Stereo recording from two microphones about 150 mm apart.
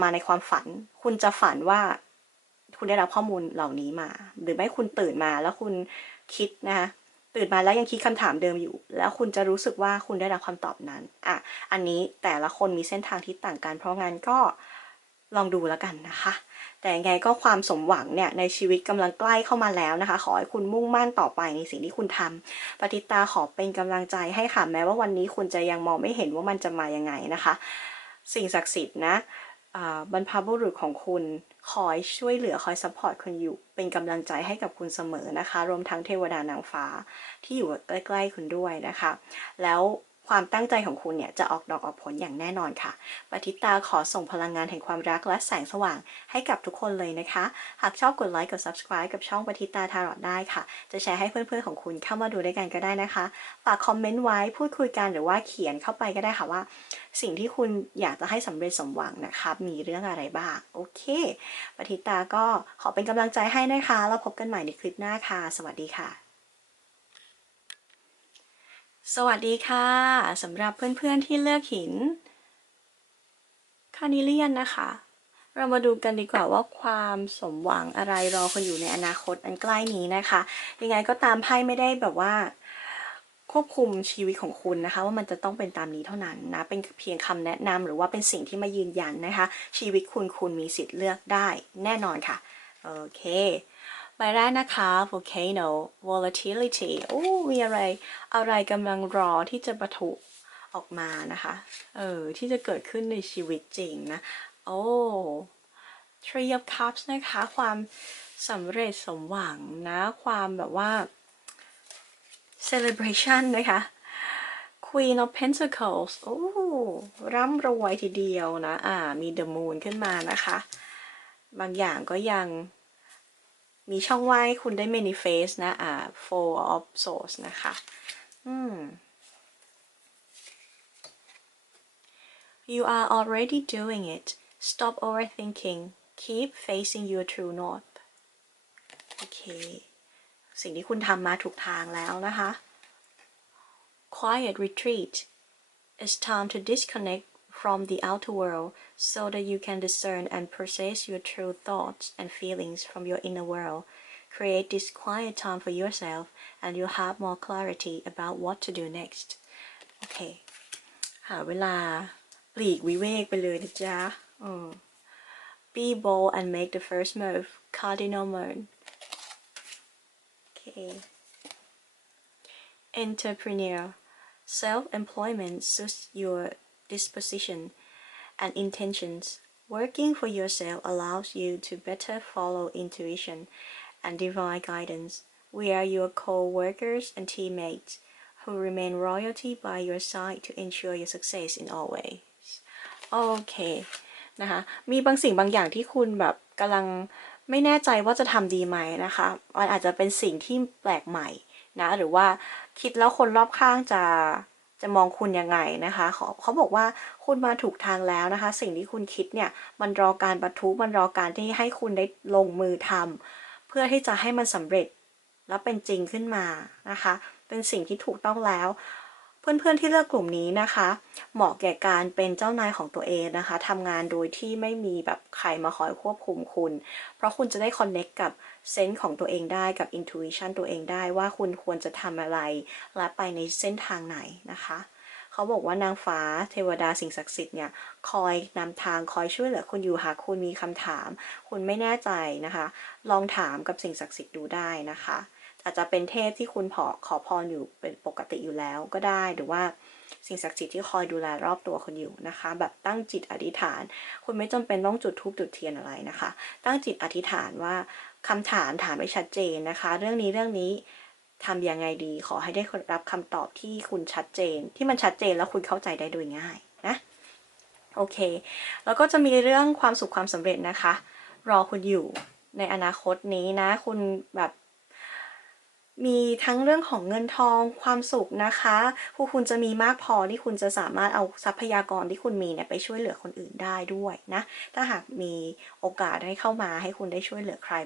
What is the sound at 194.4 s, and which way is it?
Speech, 15° right (ahead or behind).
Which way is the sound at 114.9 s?
10° right (ahead or behind).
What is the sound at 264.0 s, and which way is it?
Speech, 15° right (ahead or behind).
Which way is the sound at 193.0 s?
5° left (ahead or behind).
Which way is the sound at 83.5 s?
10° right (ahead or behind).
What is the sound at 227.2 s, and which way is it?
Speech, 10° right (ahead or behind).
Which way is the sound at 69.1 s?
10° right (ahead or behind).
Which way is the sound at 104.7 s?
Centre (ahead or behind).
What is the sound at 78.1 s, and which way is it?
Speech, centre (ahead or behind).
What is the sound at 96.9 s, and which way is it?
Speech, centre (ahead or behind).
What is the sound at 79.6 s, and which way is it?
A woman's voice, 10° right (ahead or behind).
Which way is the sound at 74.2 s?
5° right (ahead or behind).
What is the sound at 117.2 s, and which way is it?
Speech, 10° right (ahead or behind).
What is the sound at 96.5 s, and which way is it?
Speech, 10° right (ahead or behind).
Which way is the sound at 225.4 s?
15° right (ahead or behind).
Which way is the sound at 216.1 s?
15° right (ahead or behind).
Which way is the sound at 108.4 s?
10° right (ahead or behind).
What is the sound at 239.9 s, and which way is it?
Speech, 15° right (ahead or behind).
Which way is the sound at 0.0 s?
15° right (ahead or behind).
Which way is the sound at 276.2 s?
15° right (ahead or behind).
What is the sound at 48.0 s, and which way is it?
Speech, 10° right (ahead or behind).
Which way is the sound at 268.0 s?
10° right (ahead or behind).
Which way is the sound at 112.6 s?
10° right (ahead or behind).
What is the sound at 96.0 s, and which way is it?
Speech, centre (ahead or behind).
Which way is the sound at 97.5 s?
15° right (ahead or behind).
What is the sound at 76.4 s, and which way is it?
A woman's voice, 15° left (ahead or behind).